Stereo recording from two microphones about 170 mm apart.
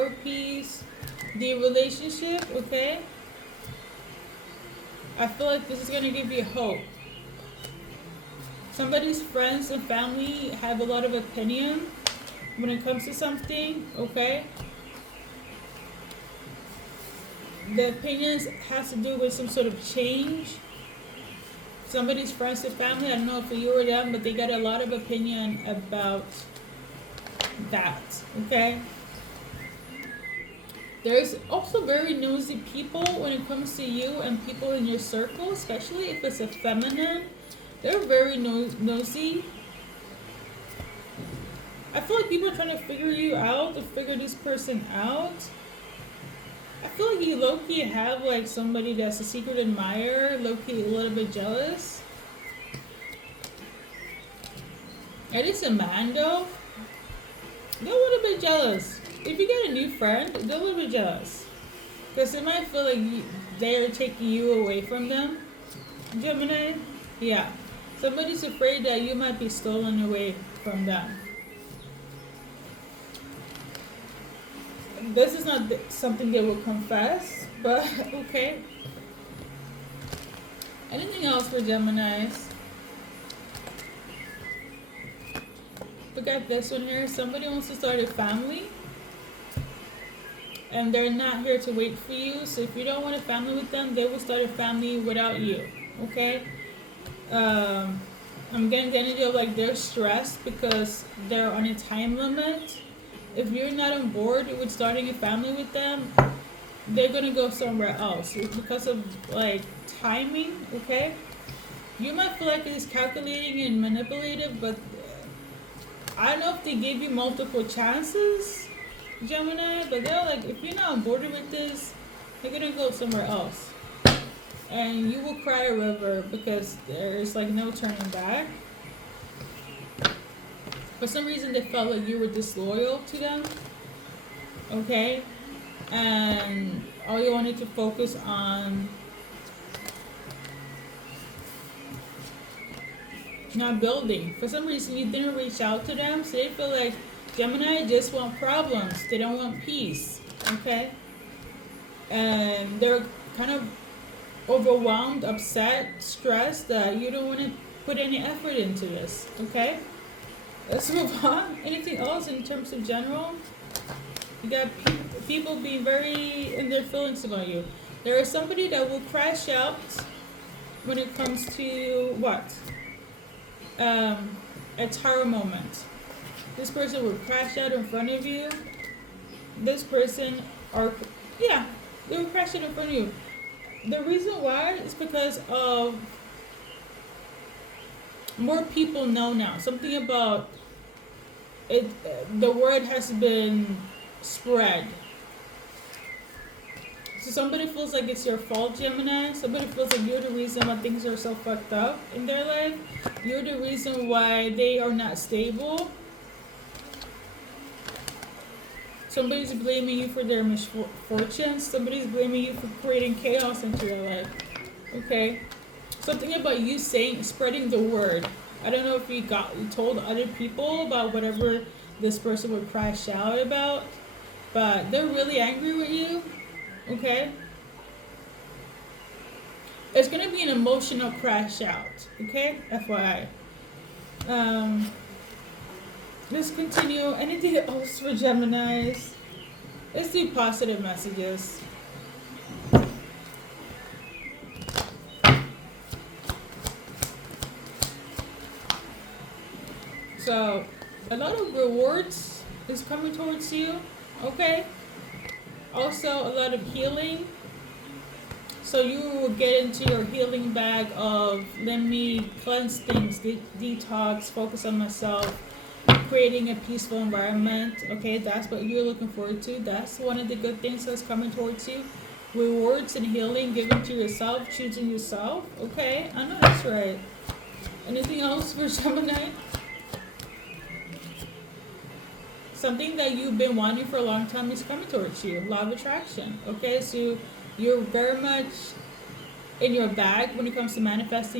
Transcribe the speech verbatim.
Peace, the relationship, okay? I feel like this is going to give you hope. Somebody's friends and family have a lot of opinion when it comes to something, okay? The opinions has to do with some sort of change. Somebody's friends and family, I don't know if you or them, but they got a lot of opinion about that, okay? There's also very nosy people when it comes to you and people in your circle, especially if it's a feminine. They're very no nosy. I feel like people are trying to figure you out, to figure this person out. I feel like you low-key have like somebody that's a secret admirer, low-key a little bit jealous. It is a man though. They're a little bit jealous. If you get a new friend, they're a little bit jealous. Because they might feel like you, they are taking you away from them. Gemini? Yeah. Somebody's afraid that you might be stolen away from them. This is not something they will confess, but okay. Anything else for Geminis? Look at this one here. Somebody wants to start a family. And they're not here to wait for you. So if you don't want a family with them, they will start a family without you. Okay? Um, I'm getting the energy of like they're stressed because they're on a time limit. If you're not on board with starting a family with them, they're going to go somewhere else. It's because of like timing. Okay? You might feel like it's calculating and manipulative, but I don't know if they gave you multiple chances, Gemini, but they're like, if you're not on board with this, they're gonna go somewhere else. And you will cry a river because there's like no turning back. For some reason, they felt like you were disloyal to them. Okay? And all you wanted to focus on not building. For some reason, you didn't reach out to them, so they feel like Gemini just want problems. They don't want peace, okay? And they're kind of overwhelmed, upset, stressed that you don't want to put any effort into this, okay? Let's move on. Anything else in terms of general? You got pe people being very in their feelings about you. There is somebody that will crash out when it comes to what? Um, a tower moment. This person will crash out in front of you. This person, or yeah, they will crash out in front of you. The reason why is because of more people know now. Something about it. The word has been spread. So somebody feels like it's your fault, Gemini. Somebody feels like you're the reason why things are so fucked up in their life. You're the reason why they are not stable. Somebody's blaming you for their misfortunes. Somebody's blaming you for creating chaos into your life. Okay? Something about you saying, spreading the word. I don't know if you got you told other people about whatever this person would crash out about, but they're really angry with you. Okay? It's going to be an emotional crash out. Okay? F Y I. Um, let's continue. Anything else for Geminis? Let's do positive messages. So, a lot of rewards is coming towards you. Okay? Also, a lot of healing. So you will get into your healing bag of let me cleanse things, de detox, focus on myself, creating a peaceful environment. Okay, that's what you're looking forward to. That's one of the good things that's coming towards you. Rewards and healing given to yourself, choosing yourself. Okay, I know that's right. Anything else for Gemini? Something that you've been wanting for a long time is coming towards you. Law of attraction. Okay, so you're very much in your bag when it comes to manifesting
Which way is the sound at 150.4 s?
30° right (ahead or behind).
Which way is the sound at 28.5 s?
35° right (ahead or behind).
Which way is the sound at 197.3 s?
35° right (ahead or behind).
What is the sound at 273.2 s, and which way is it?
A woman's voice, 35° right (ahead or behind).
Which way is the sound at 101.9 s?
35° right (ahead or behind).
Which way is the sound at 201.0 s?
35° right (ahead or behind).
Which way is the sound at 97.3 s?
30° right (ahead or behind).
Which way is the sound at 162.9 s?
35° right (ahead or behind).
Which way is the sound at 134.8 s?
35° right (ahead or behind).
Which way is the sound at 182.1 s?
35° right (ahead or behind).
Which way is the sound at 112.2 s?
35° right (ahead or behind).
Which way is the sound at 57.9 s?
35° right (ahead or behind).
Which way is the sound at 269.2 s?
35° right (ahead or behind).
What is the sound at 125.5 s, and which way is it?
Speech, 35° right (ahead or behind).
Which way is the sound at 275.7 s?
35° right (ahead or behind).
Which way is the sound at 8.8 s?
35° right (ahead or behind).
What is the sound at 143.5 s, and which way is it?
A woman's voice, 35° right (ahead or behind).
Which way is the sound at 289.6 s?
35° right (ahead or behind).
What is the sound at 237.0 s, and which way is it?
Speech, 40° right (ahead or behind).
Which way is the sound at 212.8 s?
35° right (ahead or behind).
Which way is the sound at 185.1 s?
35° right (ahead or behind).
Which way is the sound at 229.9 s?
35° right (ahead or behind).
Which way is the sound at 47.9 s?
40° right (ahead or behind).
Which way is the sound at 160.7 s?
30° right (ahead or behind).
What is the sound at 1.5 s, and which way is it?
A woman's voice, 35° right (ahead or behind).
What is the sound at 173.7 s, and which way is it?
A woman's voice, 35° right (ahead or behind).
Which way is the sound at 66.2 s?
40° right (ahead or behind).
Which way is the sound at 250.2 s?
35° right (ahead or behind).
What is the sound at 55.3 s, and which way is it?
Speech, 35° right (ahead or behind).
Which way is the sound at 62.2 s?
35° right (ahead or behind).